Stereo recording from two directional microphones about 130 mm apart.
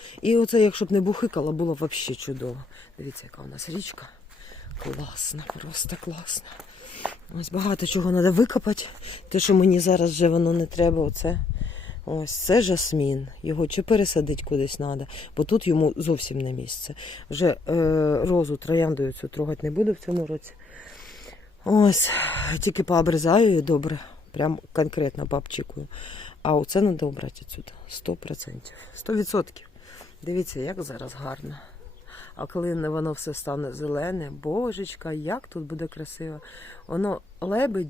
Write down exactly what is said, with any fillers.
І оце, якщо б не бухикало, було б взагалі чудово. Дивіться, яка у нас річка. Класно, просто класно. Ось багато чого треба викопати. Те, що мені зараз вже воно не треба, оце. Ось це жасмін. Його чи пересадити кудись треба, бо тут йому зовсім не місце. Вже е, розу трояндою цю трогати не буду в цьому році. Ось, тільки пообрізаю її добре. Прям конкретно пообчікую. А оце треба обрати отсюди. сто відсотків. сто відсотків. Дивіться, як зараз гарно. А коли воно все стане зелене, божечка, як тут буде красиво. Воно лебеді.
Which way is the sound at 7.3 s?
45° left (ahead or behind).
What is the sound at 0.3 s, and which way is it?
Speech, 40° left (ahead or behind).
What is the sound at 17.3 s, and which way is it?
Speech, 25° left (ahead or behind).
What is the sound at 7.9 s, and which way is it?
Speech, 25° left (ahead or behind).